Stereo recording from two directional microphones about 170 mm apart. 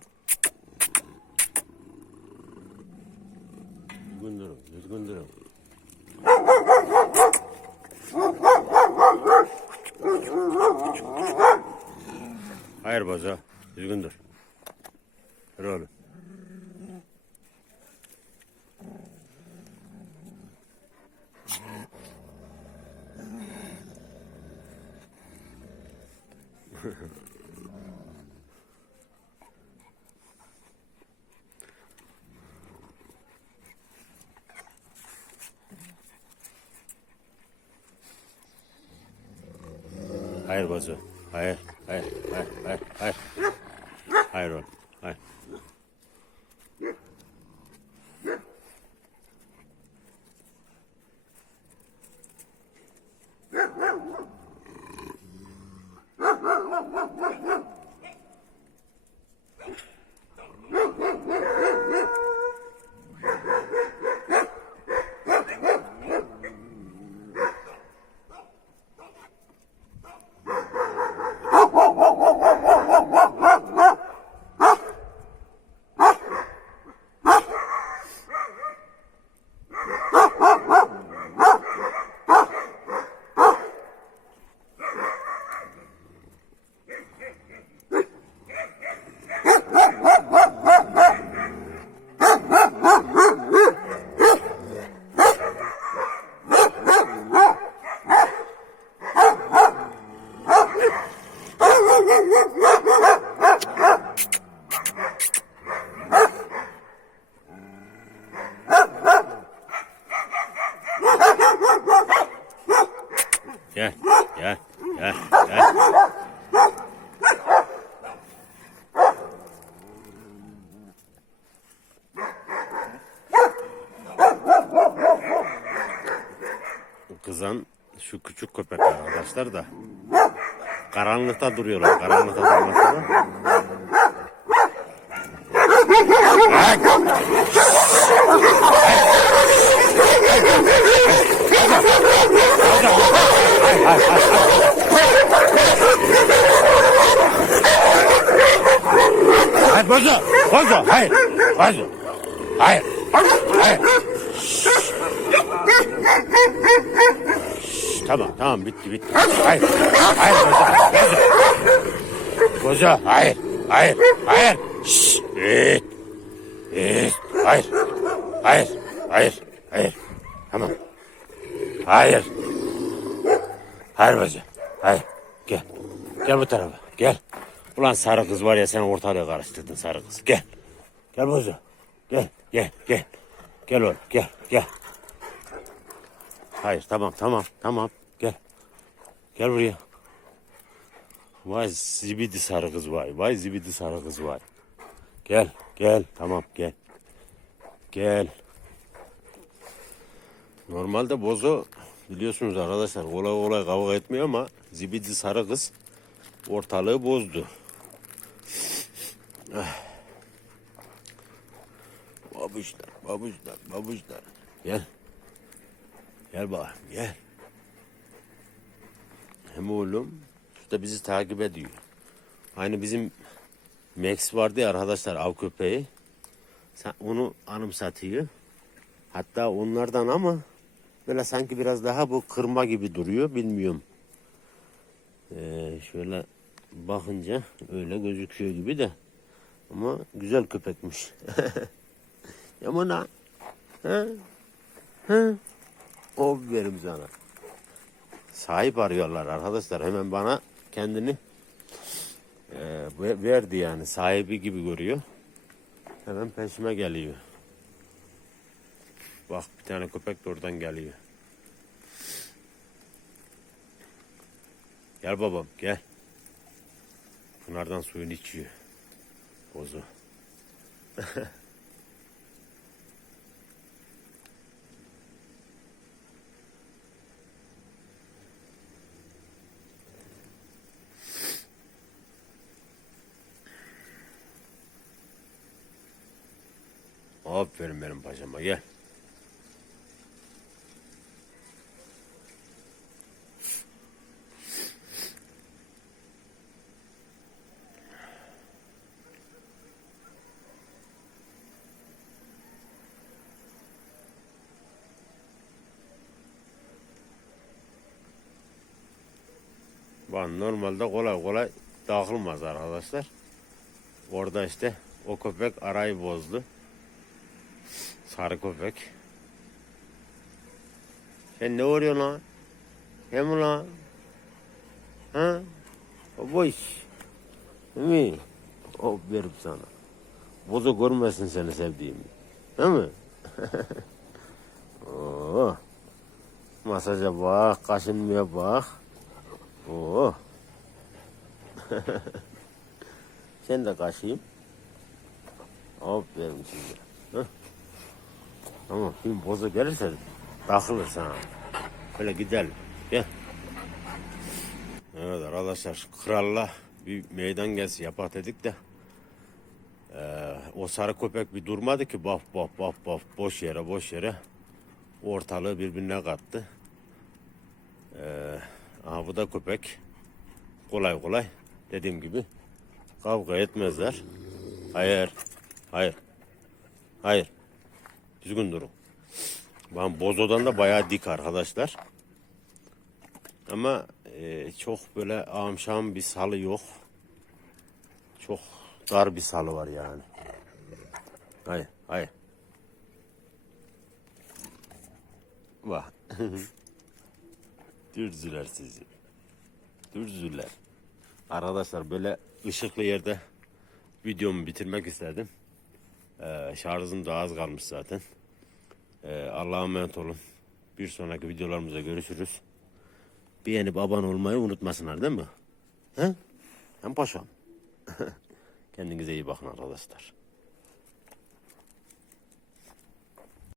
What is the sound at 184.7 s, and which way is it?
Dog, 25° right (ahead or behind).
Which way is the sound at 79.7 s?
15° right (ahead or behind).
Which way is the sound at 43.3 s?
25° right (ahead or behind).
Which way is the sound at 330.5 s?
25° left (ahead or behind).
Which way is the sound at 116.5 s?
25° left (ahead or behind).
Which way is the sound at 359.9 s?
Centre (ahead or behind).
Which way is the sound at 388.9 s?
10° right (ahead or behind).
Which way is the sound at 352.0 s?
10° right (ahead or behind).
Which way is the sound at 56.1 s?
35° right (ahead or behind).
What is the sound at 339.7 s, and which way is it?
A man's voice, 20° left (ahead or behind).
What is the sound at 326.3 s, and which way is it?
Speech, 15° left (ahead or behind).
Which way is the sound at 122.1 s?
40° right (ahead or behind).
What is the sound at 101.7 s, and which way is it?
Dog, 50° left (ahead or behind).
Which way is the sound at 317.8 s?
Centre (ahead or behind).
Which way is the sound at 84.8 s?
35° right (ahead or behind).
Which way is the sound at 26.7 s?
10° right (ahead or behind).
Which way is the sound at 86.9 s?
90° right.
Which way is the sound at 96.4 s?
40° left (ahead or behind).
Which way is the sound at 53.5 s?
60° right (ahead or behind).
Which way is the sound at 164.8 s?
Centre (ahead or behind).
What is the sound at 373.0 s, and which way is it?
Speech, 15° right (ahead or behind).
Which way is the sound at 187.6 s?
15° left (ahead or behind).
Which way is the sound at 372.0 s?
30° right (ahead or behind).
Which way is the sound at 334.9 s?
20° left (ahead or behind).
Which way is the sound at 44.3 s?
5° right (ahead or behind).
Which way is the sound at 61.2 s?
70° right (ahead or behind).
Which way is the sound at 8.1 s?
5° left (ahead or behind).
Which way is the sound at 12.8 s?
5° right (ahead or behind).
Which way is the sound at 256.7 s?
Centre (ahead or behind).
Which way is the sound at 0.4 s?
5° right (ahead or behind).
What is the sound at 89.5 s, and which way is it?
Dog, 45° right (ahead or behind).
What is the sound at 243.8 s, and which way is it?
Speech, 10° right (ahead or behind).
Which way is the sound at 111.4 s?
45° left (ahead or behind).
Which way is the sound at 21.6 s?
15° right (ahead or behind).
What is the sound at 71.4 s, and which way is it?
Dog, centre (ahead or behind).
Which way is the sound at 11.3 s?
Centre (ahead or behind).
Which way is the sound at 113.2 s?
Centre (ahead or behind).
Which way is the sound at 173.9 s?
Centre (ahead or behind).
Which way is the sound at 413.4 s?
5° left (ahead or behind).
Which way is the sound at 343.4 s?
25° left (ahead or behind).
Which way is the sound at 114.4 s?
Centre (ahead or behind).